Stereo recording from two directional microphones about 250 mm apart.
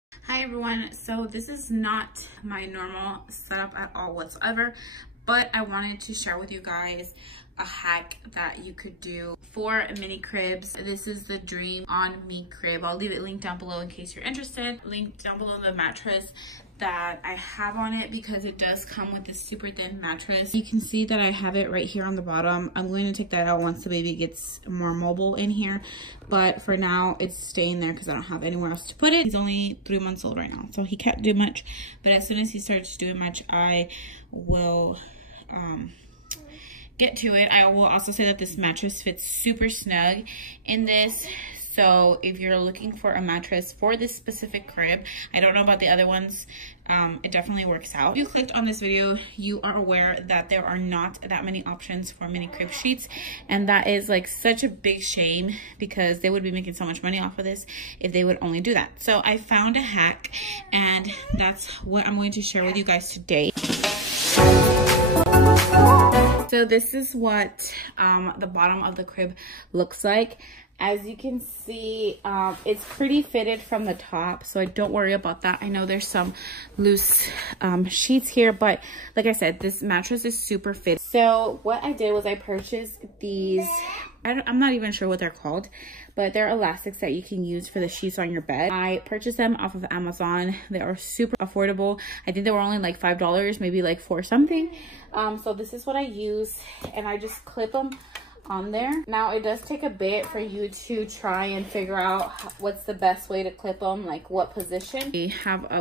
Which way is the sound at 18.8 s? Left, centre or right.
Right.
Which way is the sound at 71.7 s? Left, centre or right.
Right.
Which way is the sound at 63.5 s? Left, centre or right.
Centre.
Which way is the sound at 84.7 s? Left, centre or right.
Right.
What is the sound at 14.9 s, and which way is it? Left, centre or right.
A woman's voice, left.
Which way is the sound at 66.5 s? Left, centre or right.
Right.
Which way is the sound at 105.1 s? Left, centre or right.
Right.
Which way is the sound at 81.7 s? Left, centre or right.
Right.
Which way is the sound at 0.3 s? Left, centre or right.
Centre.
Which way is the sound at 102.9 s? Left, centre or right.
Centre.